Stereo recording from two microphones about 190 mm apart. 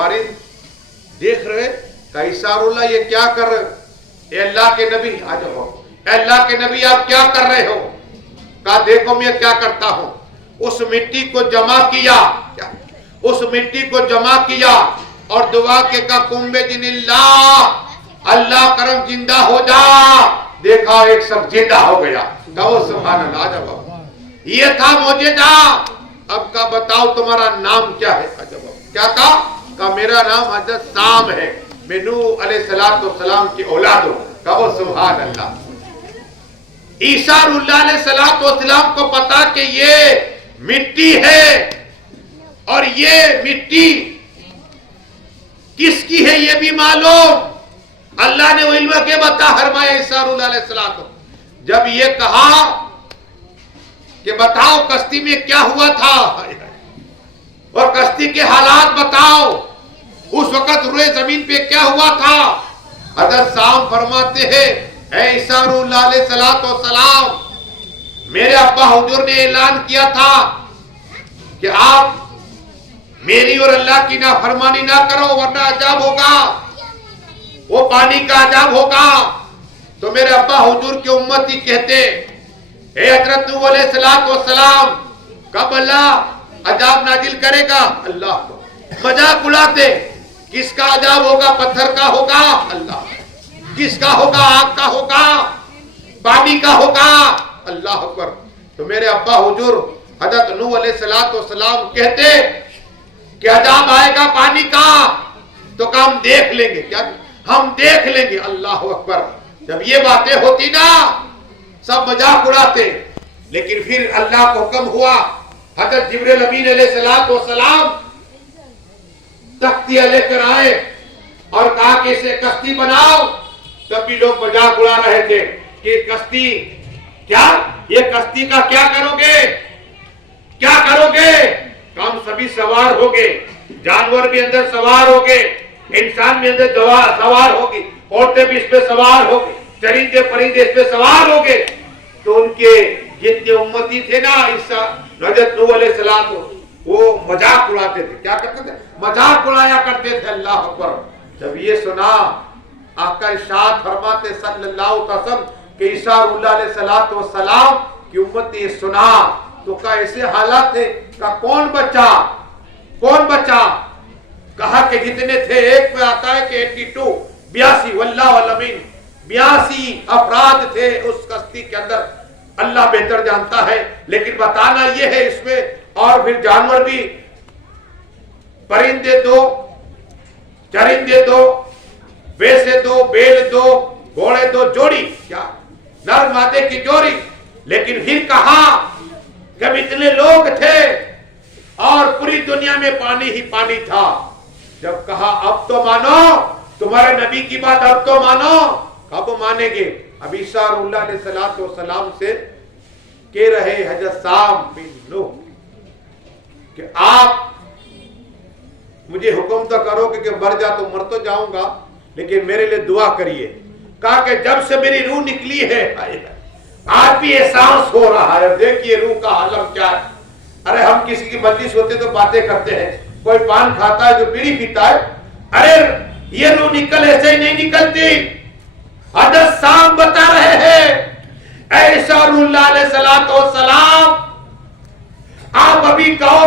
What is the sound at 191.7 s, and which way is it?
A man's voice, 10° right (ahead or behind).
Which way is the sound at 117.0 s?
45° right (ahead or behind).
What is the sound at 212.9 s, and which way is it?
A man's voice, centre (ahead or behind).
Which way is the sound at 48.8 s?
5° right (ahead or behind).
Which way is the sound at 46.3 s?
5° right (ahead or behind).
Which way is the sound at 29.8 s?
5° right (ahead or behind).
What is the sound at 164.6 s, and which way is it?
Speech, centre (ahead or behind).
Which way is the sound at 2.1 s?
5° right (ahead or behind).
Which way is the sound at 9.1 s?
5° right (ahead or behind).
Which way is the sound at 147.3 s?
65° right (ahead or behind).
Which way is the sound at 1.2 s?
5° right (ahead or behind).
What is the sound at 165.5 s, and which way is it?
A man's voice, centre (ahead or behind).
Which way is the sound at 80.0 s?
5° right (ahead or behind).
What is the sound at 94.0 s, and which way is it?
A man's voice, 5° right (ahead or behind).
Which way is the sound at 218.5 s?
Centre (ahead or behind).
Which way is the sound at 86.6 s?
5° right (ahead or behind).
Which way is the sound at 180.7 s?
Centre (ahead or behind).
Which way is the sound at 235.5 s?
Centre (ahead or behind).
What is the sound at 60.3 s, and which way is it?
A man's voice, 5° right (ahead or behind).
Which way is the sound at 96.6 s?
Centre (ahead or behind).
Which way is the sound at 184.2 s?
Centre (ahead or behind).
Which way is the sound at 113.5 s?
45° right (ahead or behind).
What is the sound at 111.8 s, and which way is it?
A man's voice, 15° right (ahead or behind).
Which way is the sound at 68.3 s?
Centre (ahead or behind).